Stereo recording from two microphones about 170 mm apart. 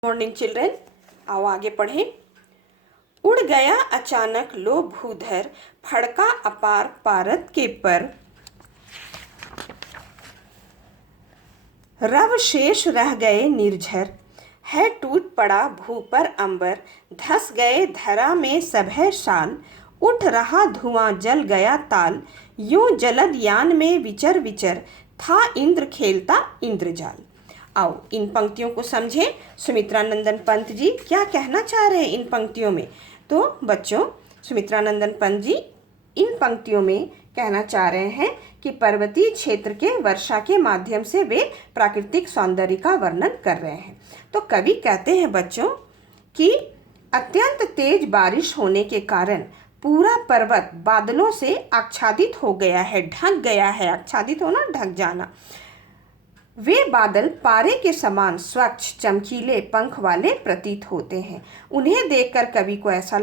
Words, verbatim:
Morning children, आओ आगे पढ़ें। उड़ गया अचानक लो भूधर, फड़का अपार पारत के पर। रव शेष रह गए निर्झर, है टूट पड़ा भू पर अंबर। धस गए धरा में सभय शाल, उठ रहा धुआं जल गया ताल। यूं जलद यान में विचर विचर, था इंद्र खेलता इंद्रजाल। आओ इन पंक्तियों को समझें। सुमित्रा नंदन पंत जी क्या कहना चाह रहे हैं इन पंक्तियों में? तो बच्चों, सुमित्रा नंदन पंत जी इन पंक्तियों में कहना चाह रहे हैं कि पर्वतीय क्षेत्र के वर्षा के माध्यम से वे प्राकृतिक सौंदर्य का वर्णन कर रहे हैं। तो कवि कहते हैं बच्चों कि अत्यंत तेज बारिश होने के कारण पूरा पर्वत बादलों से आच्छादित हो गया है, ढक गया है। आच्छादित होना, ढक जाना। वे बादल पारे के समान स्वच्छ चमकीले पंख वाले प्रतीत होते हैं। उन्हें देखकर कवि को ऐसा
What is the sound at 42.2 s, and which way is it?
Speech, 25° right (ahead or behind).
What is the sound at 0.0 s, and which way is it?
Speech, 30° right (ahead or behind).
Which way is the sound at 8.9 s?
10° right (ahead or behind).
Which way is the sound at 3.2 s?
35° right (ahead or behind).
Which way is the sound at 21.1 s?
30° right (ahead or behind).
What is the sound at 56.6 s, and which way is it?
Speech, 30° right (ahead or behind).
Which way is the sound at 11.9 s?
30° right (ahead or behind).